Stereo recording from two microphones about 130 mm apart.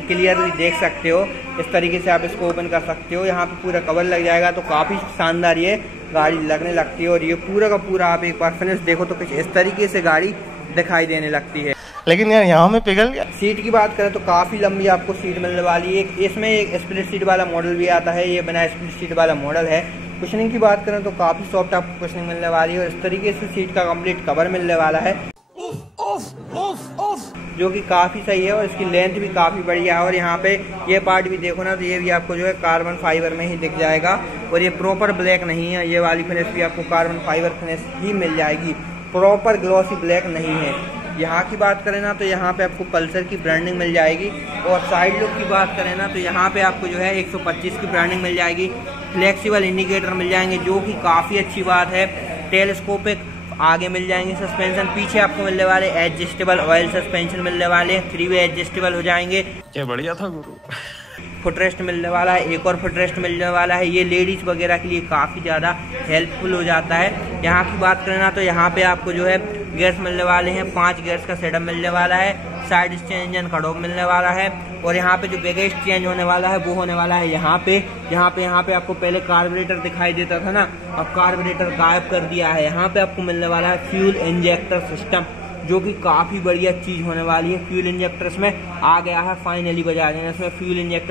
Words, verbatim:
Clearly देख सकते हो, इस तरीके से आप इसको ओपन कर सकते हो। यहाँ पे पूरा कवर लग जाएगा, तो काफ़ी शानदार ये गाड़ी लगने लगती है। और ये पूरा का पूरा आप एक बार फिनिश देखो तो कुछ इस तरीके से गाड़ी दिखाई देने लगती है। लेकिन यार यहाँ में पिघल गया। सीट की बात करें तो काफ़ी लंबी आपको सीट मिलने वाली है। इसमें एक स्प्लिट सीट वाला मॉडल भी आता है, ये बिना स्प्लिट सीट वाला मॉडल है। कुशनिंग की बात करें तो काफ़ी सॉफ्ट आपको कुशनिंग मिलने वाली है और इस तरीके से सीट का कंप्लीट कवर मिलने वाला है जो कि काफ़ी सही है और इसकी लेंथ भी काफ़ी बढ़िया है। और यहाँ पे ये पार्ट भी देखो ना तो ये भी आपको जो है कार्बन फाइबर में ही दिख जाएगा और ये प्रॉपर ब्लैक नहीं है। ये वाली फिनिश भी आपको कार्बन फाइबर फिनिश ही मिल जाएगी, प्रॉपर ग्लॉसी ब्लैक नहीं है। यहाँ की बात करें ना तो यहाँ पे आपको पल्सर की ब्रांडिंग मिल जाएगी और साइड लुक की बात करें ना तो यहाँ पे आपको जो है एक सौ पच्चीस की ब्रांडिंग मिल जाएगी। फ्लेक्सिबल इंडिकेटर मिल जाएंगे जो कि काफ़ी अच्छी बात है। टेलीस्कोपिक आगे मिल जाएंगे सस्पेंशन, पीछे आपको मिलने वाले एडजस्टेबल ऑयल सस्पेंशन मिलने वाले, थ्री वे एडजस्टेबल हो जाएंगे। क्या बढ़िया था गुरु। फुटरेस्ट मिलने वाला है, एक और फुटरेस्ट मिलने वाला है। ये लेडीज वगैरह के लिए काफ़ी ज़्यादा हेल्पफुल हो जाता है। यहाँ की बात करें ना तो यहाँ पे आपको जो है गियर्स मिलने वाले हैं, पांच गियर्स का सेटअप मिलने वाला है। साइड स्टैंड इंजन कटऑफ मिलने वाला है और यहाँ पे जो बैगेज चेंज होने वाला है वो होने वाला है यहाँ पे यहाँ पे यहाँ पे आपको पहले कार्बोरेटर दिखाई देता था ना, अब कार्बोरेटर गायब कर दिया है। यहाँ पे आपको मिलने वाला है फ्यूल इंजेक्टर सिस्टम जो कि काफ़ी बढ़िया चीज़ होने वाली है। फ्यूल इंजेक्टर इसमें आ गया है फाइनली, बजा देना इसमें फ्यूल इंजेक्टर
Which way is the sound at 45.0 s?
10° left (ahead or behind).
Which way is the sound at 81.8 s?
35° left (ahead or behind).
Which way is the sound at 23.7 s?
5° right (ahead or behind).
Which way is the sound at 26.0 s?
Centre (ahead or behind).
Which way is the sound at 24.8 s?
15° right (ahead or behind).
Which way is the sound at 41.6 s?
5° right (ahead or behind).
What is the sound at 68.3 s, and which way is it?
A man's voice, 5° left (ahead or behind).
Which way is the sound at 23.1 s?
15° right (ahead or behind).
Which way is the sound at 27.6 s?
15° right (ahead or behind).